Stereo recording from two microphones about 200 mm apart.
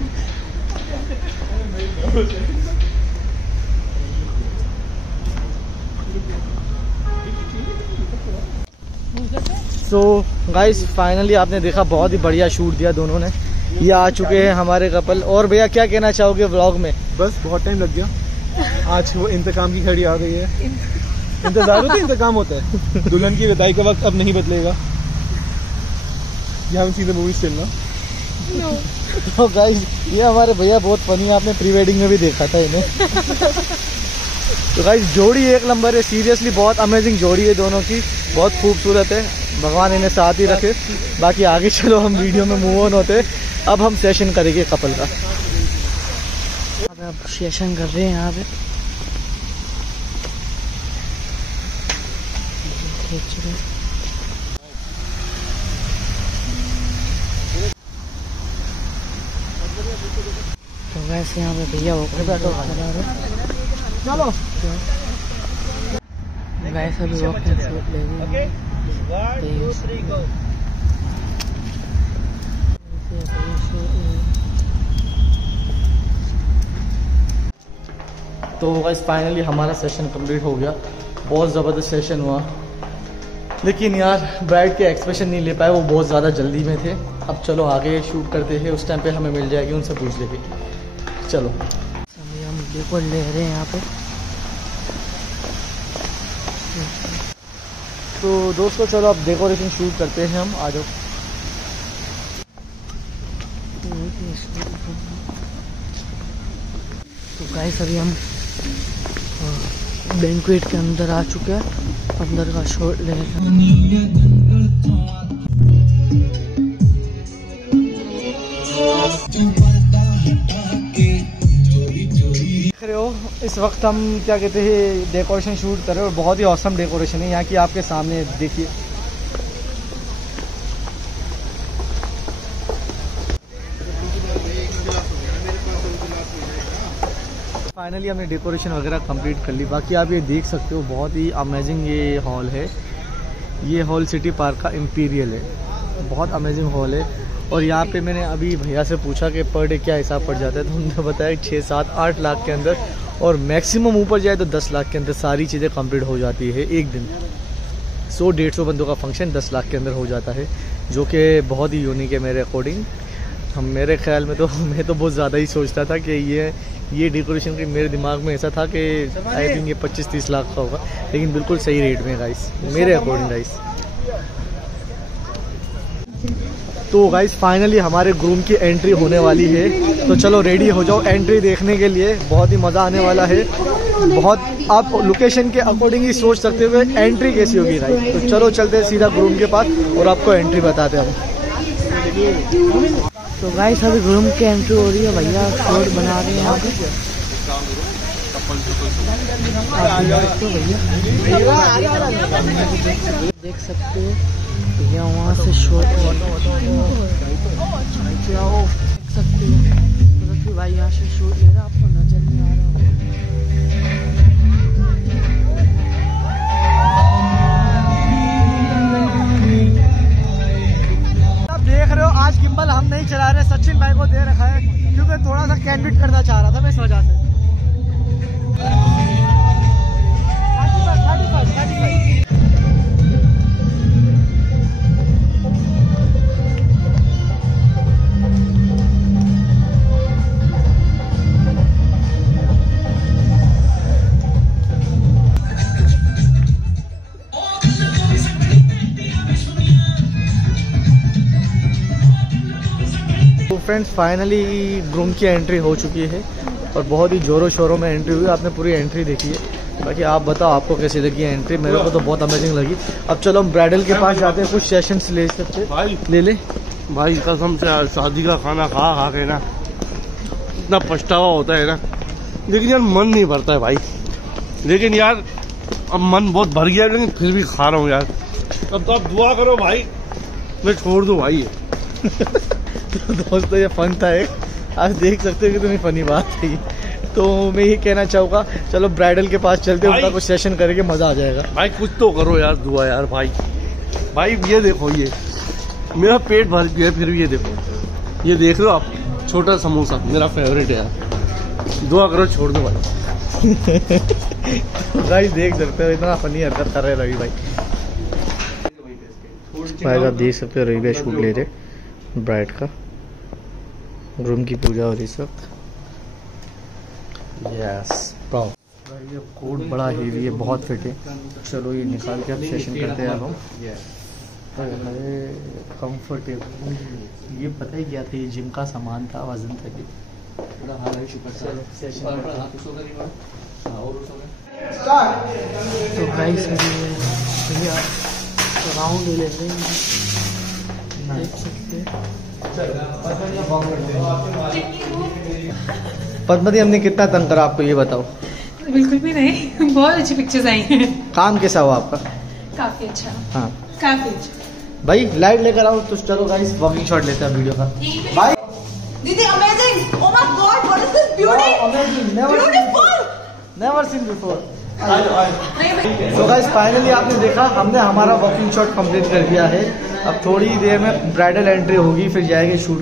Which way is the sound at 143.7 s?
5° right (ahead or behind).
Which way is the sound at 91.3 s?
Centre (ahead or behind).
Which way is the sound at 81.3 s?
Centre (ahead or behind).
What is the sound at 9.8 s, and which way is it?
Speech, 10° right (ahead or behind).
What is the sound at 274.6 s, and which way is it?
Speech, centre (ahead or behind).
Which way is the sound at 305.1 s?
5° left (ahead or behind).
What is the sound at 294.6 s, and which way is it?
Speech, 15° right (ahead or behind).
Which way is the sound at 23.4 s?
25° right (ahead or behind).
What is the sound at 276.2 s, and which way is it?
Speech, centre (ahead or behind).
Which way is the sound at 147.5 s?
Centre (ahead or behind).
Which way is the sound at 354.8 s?
Centre (ahead or behind).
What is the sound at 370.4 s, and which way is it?
A woman's voice, 5° left (ahead or behind).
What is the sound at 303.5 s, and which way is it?
Speech, 40° left (ahead or behind).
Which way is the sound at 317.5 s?
10° right (ahead or behind).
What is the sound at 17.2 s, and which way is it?
Speech, 15° right (ahead or behind).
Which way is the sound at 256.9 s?
10° right (ahead or behind).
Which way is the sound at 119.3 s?
45° left (ahead or behind).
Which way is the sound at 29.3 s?
25° left (ahead or behind).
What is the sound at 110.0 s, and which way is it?
Speech, centre (ahead or behind).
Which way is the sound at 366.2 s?
15° right (ahead or behind).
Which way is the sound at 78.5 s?
10° right (ahead or behind).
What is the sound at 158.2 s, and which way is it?
A man's voice, 5° right (ahead or behind).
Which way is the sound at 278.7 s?
35° right (ahead or behind).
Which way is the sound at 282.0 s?
5° left (ahead or behind).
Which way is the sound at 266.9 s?
15° right (ahead or behind).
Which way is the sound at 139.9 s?
15° right (ahead or behind).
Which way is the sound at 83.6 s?
Centre (ahead or behind).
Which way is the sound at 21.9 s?
15° right (ahead or behind).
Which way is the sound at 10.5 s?
5° left (ahead or behind).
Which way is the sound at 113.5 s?
55° right (ahead or behind).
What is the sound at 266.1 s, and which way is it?
Speech, 55° right (ahead or behind).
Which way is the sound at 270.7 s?
5° right (ahead or behind).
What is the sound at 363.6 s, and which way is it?
A woman's voice, centre (ahead or behind).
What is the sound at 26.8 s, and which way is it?
Speech, 20° right (ahead or behind).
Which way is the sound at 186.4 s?
Centre (ahead or behind).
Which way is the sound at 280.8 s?
10° right (ahead or behind).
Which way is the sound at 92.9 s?
5° left (ahead or behind).